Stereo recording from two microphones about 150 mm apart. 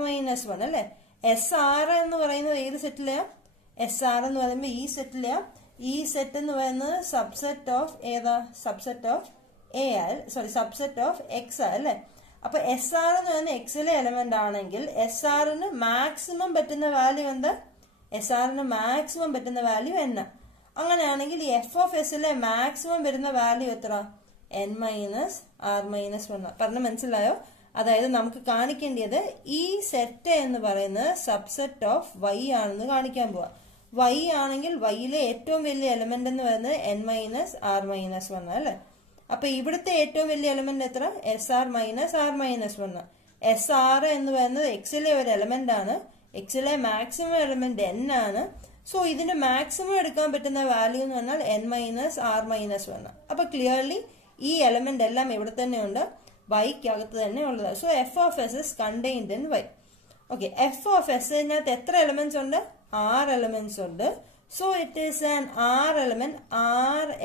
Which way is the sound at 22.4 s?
40° left (ahead or behind).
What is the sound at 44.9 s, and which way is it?
A woman's voice, 50° left (ahead or behind).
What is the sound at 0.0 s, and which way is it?
A woman's voice, 45° left (ahead or behind).